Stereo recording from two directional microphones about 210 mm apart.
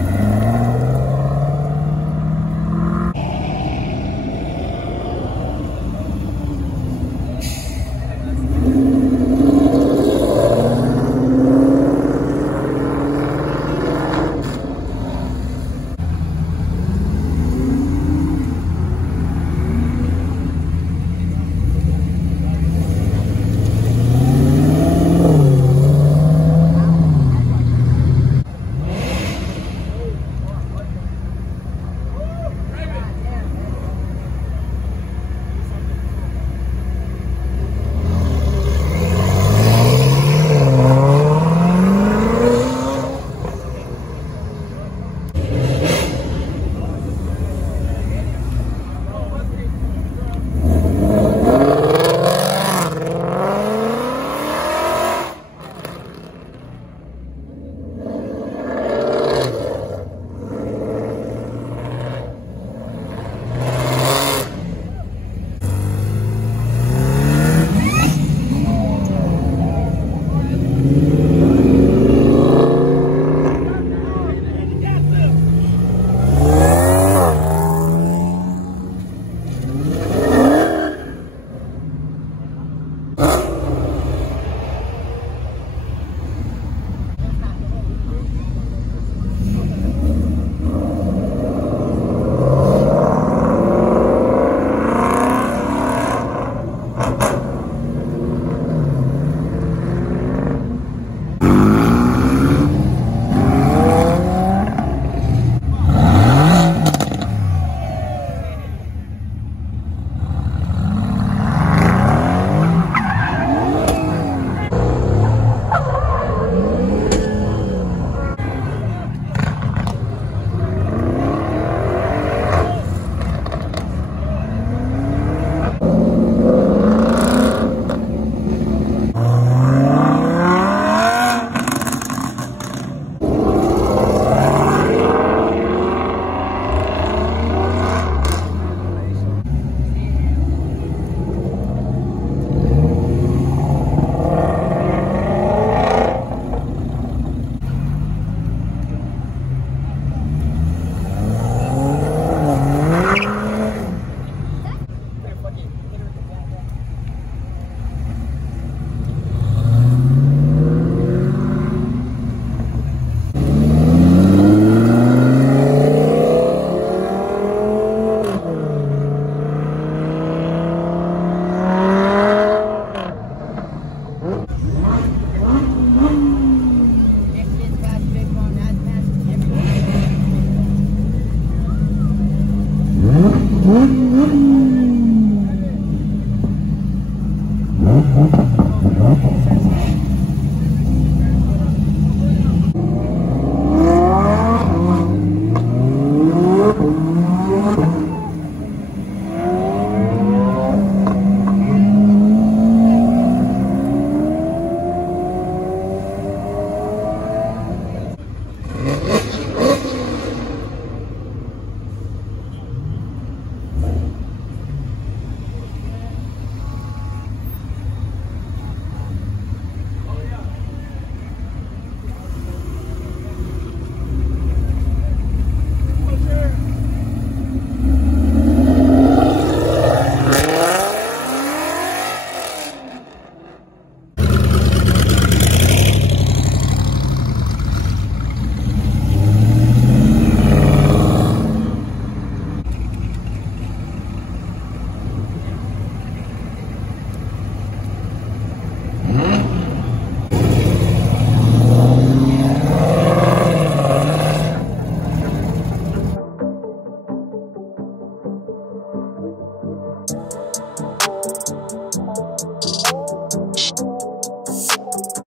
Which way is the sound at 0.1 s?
15° right (ahead or behind).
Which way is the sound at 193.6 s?
10° right (ahead or behind).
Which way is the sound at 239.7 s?
30° right (ahead or behind).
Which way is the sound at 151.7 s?
15° right (ahead or behind).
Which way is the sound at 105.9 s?
15° right (ahead or behind).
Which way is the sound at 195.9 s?
10° right (ahead or behind).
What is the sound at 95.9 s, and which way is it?
Vehicle, 10° right (ahead or behind).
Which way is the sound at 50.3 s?
30° right (ahead or behind).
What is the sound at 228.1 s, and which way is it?
Vehicle, 30° right (ahead or behind).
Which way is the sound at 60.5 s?
15° right (ahead or behind).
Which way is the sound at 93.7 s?
Centre (ahead or behind).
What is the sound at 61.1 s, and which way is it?
Vehicle, 15° right (ahead or behind).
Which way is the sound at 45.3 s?
30° right (ahead or behind).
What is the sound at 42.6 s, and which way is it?
Vehicle, centre (ahead or behind).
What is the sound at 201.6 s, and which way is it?
Vehicle, 45° right (ahead or behind).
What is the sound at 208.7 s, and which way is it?
Vehicle, 30° right (ahead or behind).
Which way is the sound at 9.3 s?
25° right (ahead or behind).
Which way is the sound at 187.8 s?
Centre (ahead or behind).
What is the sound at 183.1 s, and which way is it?
Vehicle, 30° right (ahead or behind).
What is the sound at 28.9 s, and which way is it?
Vehicle, 30° right (ahead or behind).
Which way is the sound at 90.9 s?
15° right (ahead or behind).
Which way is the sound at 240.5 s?
15° right (ahead or behind).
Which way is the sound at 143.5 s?
10° right (ahead or behind).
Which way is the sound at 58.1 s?
25° right (ahead or behind).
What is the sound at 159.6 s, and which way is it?
Vehicle, 20° right (ahead or behind).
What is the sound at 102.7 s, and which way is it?
Vehicle, 15° right (ahead or behind).